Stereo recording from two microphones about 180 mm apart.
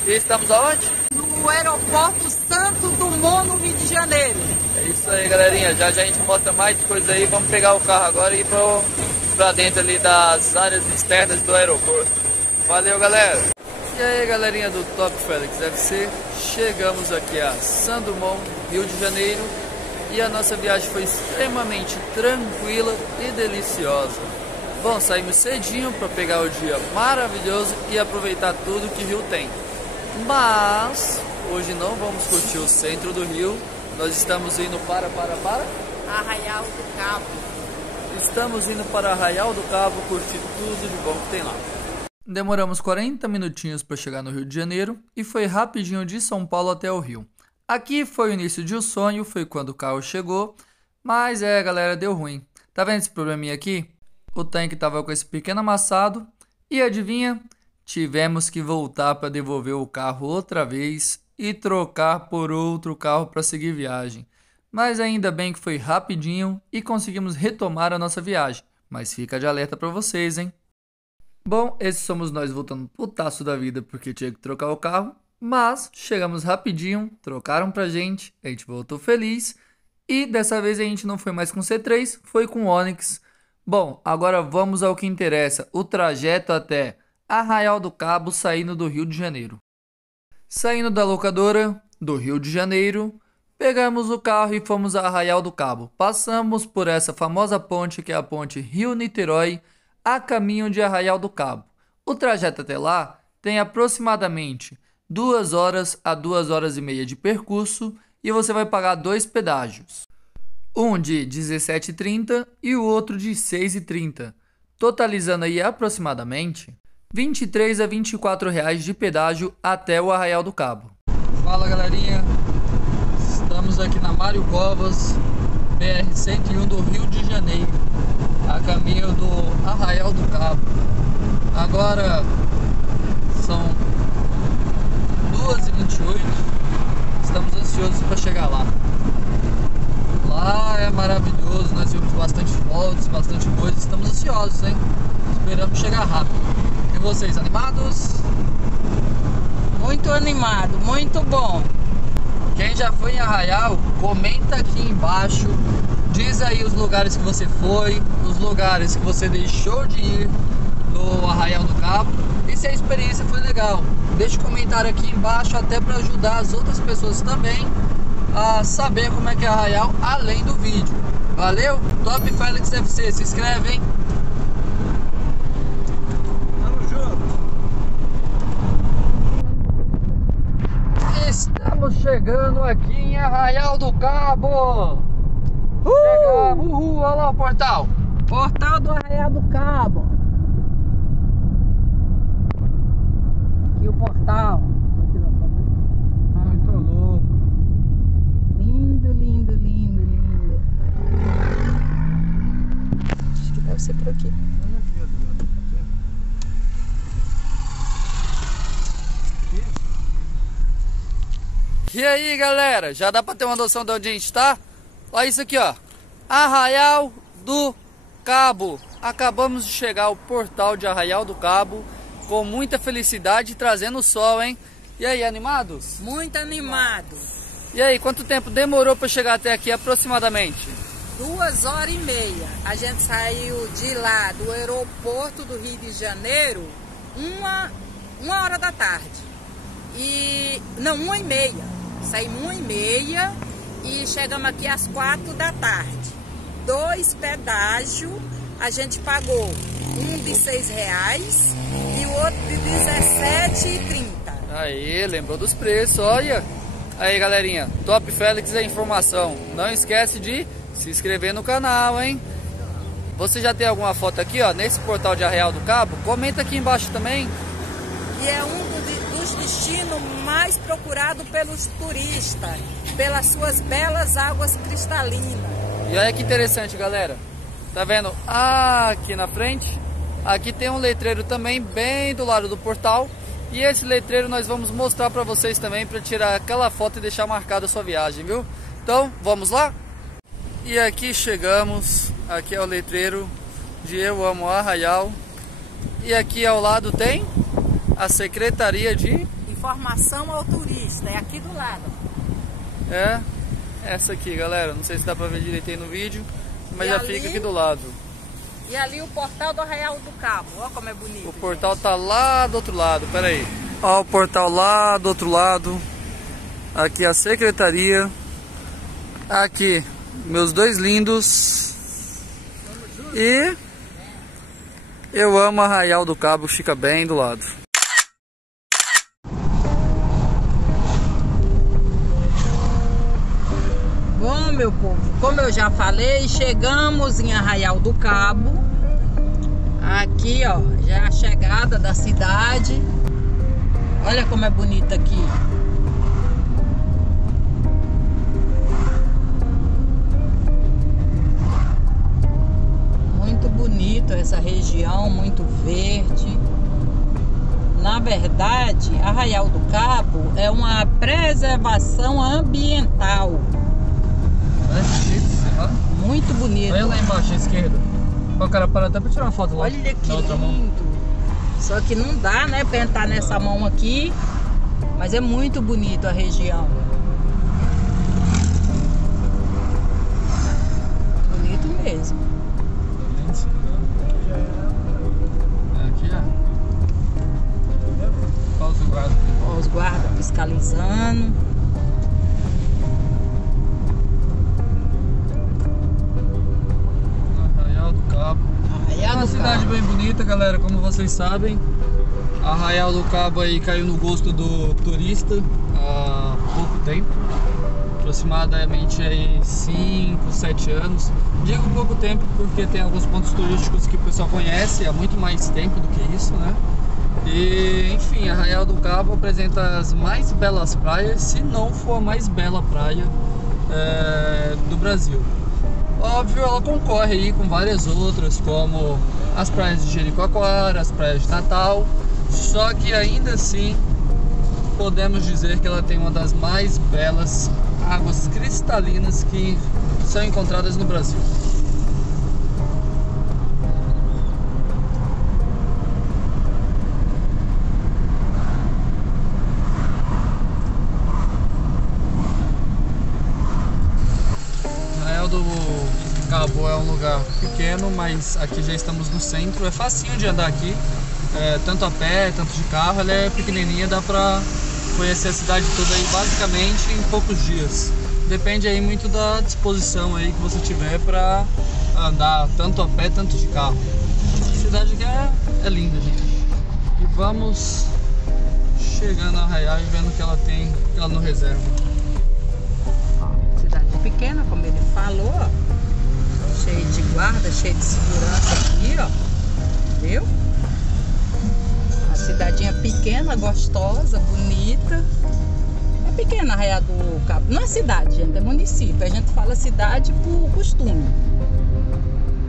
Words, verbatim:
E estamos aonde? No aeroporto Santo Dumont, no Rio de Janeiro. É isso aí, galerinha. Já já a gente mostra mais coisas aí. Vamos pegar o carro agora e ir pro, pra dentro ali das áreas externas do aeroporto. Valeu, galera. E aí, galerinha do Top Felix F C. Chegamos aqui a Santo Dumont, Rio de Janeiro. E a nossa viagem foi extremamente tranquila e deliciosa. Bom, saímos cedinho para pegar o dia maravilhoso e aproveitar tudo que o Rio tem. Mas hoje não vamos curtir o centro do Rio. Nós estamos indo para, para, para... Arraial do Cabo. Estamos indo para Arraial do Cabo curtir tudo de bom que tem lá. Demoramos quarenta minutinhos para chegar no Rio de Janeiro e foi rapidinho de São Paulo até o Rio. Aqui foi o início de um sonho, foi quando o carro chegou, mas é, galera, deu ruim. Tá vendo esse probleminha aqui? O tanque tava com esse pequeno amassado e adivinha? Tivemos que voltar para devolver o carro outra vez e trocar por outro carro para seguir viagem. Mas ainda bem que foi rapidinho e conseguimos retomar a nossa viagem. Mas fica de alerta para vocês, hein? Bom, esses somos nós voltando putaço da vida porque tinha que trocar o carro. Mas chegamos rapidinho, trocaram pra gente, a gente voltou feliz. E dessa vez a gente não foi mais com o C três, foi com o Onix. Bom, agora vamos ao que interessa, o trajeto até Arraial do Cabo saindo do Rio de Janeiro. Saindo da locadora do Rio de Janeiro, pegamos o carro e fomos a Arraial do Cabo. Passamos por essa famosa ponte que é a ponte Rio-Niterói, a caminho de Arraial do Cabo. O trajeto até lá tem aproximadamente duas horas a duas horas e meia de percurso e você vai pagar dois pedágios. Um de dezessete e trinta e o outro de seis e trinta, totalizando aí aproximadamente vinte e três a vinte e quatro reais de pedágio até o Arraial do Cabo. Fala, galerinha, estamos aqui na Mário Covas, B R cento e um do Rio de Janeiro, a caminho do Arraial do Cabo. Agora são duas e vinte e oito, estamos ansiosos para chegar lá. Lá é maravilhoso, nós vimos bastante fotos, bastante coisa, estamos ansiosos, hein? Esperamos chegar rápido. E vocês, animados? Muito animado, muito bom. Quem já foi em Arraial, comenta aqui embaixo, diz aí os lugares que você foi, os lugares que você deixou de ir no Arraial do Cabo e se a experiência foi legal. Deixa um comentário aqui embaixo até para ajudar as outras pessoas também a saber como é que é Arraial além do vídeo. Valeu? Top Felix F C, se inscreve, hein? Tamo junto. Estamos chegando aqui em Arraial do Cabo. Uh! Chegamos, uhul, olha lá o portal. Portal do Arraial do Cabo. Aqui o portal. Muito louco. Lindo, lindo, lindo, lindo. Acho que deve ser por aqui. E aí, galera, já dá pra ter uma noção de onde a gente tá? Olha isso aqui, ó, Arraial do Cabo. Acabamos de chegar ao portal de Arraial do Cabo com muita felicidade, trazendo sol, hein? E aí, animados? Muito animado. E aí, quanto tempo demorou para chegar até aqui aproximadamente? Duas horas e meia. A gente saiu de lá do aeroporto do Rio de Janeiro uma, uma hora da tarde. E não, uma e meia. Saímos uma e meia e chegamos aqui às quatro da tarde. Dois pedágios, a gente pagou um de seis reais e o outro de dezessete e trinta. Aí, lembrou dos preços, olha. Aí, galerinha, Top Felix é informação. Não esquece de se inscrever no canal, hein? Você já tem alguma foto aqui, ó, nesse portal de Arraial do Cabo? Comenta aqui embaixo também. E é um dos destinos mais procurados pelos turistas, pelas suas belas águas cristalinas. E olha que interessante, galera. Tá vendo? Ah, aqui na frente, aqui tem um letreiro também, bem do lado do portal. E esse letreiro nós vamos mostrar para vocês também, para tirar aquela foto e deixar marcada a sua viagem, viu? Então, vamos lá? E aqui chegamos, aqui é o letreiro de Eu Amo Arraial. E aqui ao lado tem a Secretaria de Informação ao Turista, é aqui do lado. É, essa aqui, galera, não sei se dá para ver direito aí no vídeo, mas e já ali, fica aqui do lado. E ali o portal do Arraial do Cabo, ó como é bonito. O portal gente. Tá lá do outro lado, pera aí. Ó o portal lá do outro lado. Aqui a Secretaria. Aqui, meus dois lindos. E Eu Amo Arraial do Cabo, fica bem do lado. Bom, meu povo, como eu já falei, chegamos em Arraial do Cabo. Aqui, ó, já é a chegada da cidade. Olha como é bonito aqui. Muito bonito essa região, muito verde. Na verdade, Arraial do Cabo é uma preservação ambiental. Muito bonito. Olha lá embaixo à esquerda. O cara para até para tirar uma foto lá. Olha que lindo. Mão. Só que não dá, né, para entrar nessa mão aqui. Mas é muito bonito a região. Bonito mesmo. Aqui, ó. Olha os guardas. Olha os guardas fiscalizando. É uma cidade bem bonita, galera, como vocês sabem. Arraial do Cabo aí caiu no gosto do turista há pouco tempo, aproximadamente aí cinco, sete anos. Digo pouco tempo porque tem alguns pontos turísticos que o pessoal conhece há muito mais tempo do que isso, né? E enfim, Arraial do Cabo apresenta as mais belas praias, se não for a mais bela praia é, do Brasil. Óbvio, ela concorre aí com várias outras, como as praias de Jericoacoara, as praias de Natal. Só que ainda assim, podemos dizer que ela tem uma das mais belas águas cristalinas que são encontradas no Brasil. Do Cabo é um lugar pequeno, mas aqui já estamos no centro. É facinho de andar aqui, é, tanto a pé, tanto de carro. Ela é pequenininha, dá pra conhecer a cidade toda aí basicamente em poucos dias. Depende aí muito da disposição aí que você tiver pra andar tanto a pé, tanto de carro. A cidade aqui é, é linda, gente. E vamos chegando a Arraial e vendo que ela tem, que ela não reserva. Pequena, como ele falou, ó, cheio de guarda, cheio de segurança aqui, ó, viu? A cidadinha pequena, gostosa, bonita. É pequena Arraial do Cabo, não é cidade, gente, é município. A gente fala cidade por costume.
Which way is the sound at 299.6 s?
10° right (ahead or behind).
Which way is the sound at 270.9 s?
15° right (ahead or behind).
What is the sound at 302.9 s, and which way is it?
Speech, 5° left (ahead or behind).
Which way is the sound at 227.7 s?
10° left (ahead or behind).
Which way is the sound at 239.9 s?
20° right (ahead or behind).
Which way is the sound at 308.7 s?
10° right (ahead or behind).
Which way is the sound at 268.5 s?
30° left (ahead or behind).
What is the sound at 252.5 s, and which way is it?
Speech, 60° left (ahead or behind).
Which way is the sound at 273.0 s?
15° right (ahead or behind).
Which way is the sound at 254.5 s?
10° left (ahead or behind).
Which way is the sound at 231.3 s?
20° right (ahead or behind).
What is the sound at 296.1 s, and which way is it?
A man's voice, centre (ahead or behind).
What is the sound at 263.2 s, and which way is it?
Speech, 5° left (ahead or behind).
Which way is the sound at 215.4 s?
Centre (ahead or behind).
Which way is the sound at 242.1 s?
20° right (ahead or behind).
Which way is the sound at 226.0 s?
25° right (ahead or behind).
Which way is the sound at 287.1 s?
5° left (ahead or behind).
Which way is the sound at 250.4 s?
15° right (ahead or behind).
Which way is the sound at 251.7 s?
50° left (ahead or behind).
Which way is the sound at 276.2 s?
5° left (ahead or behind).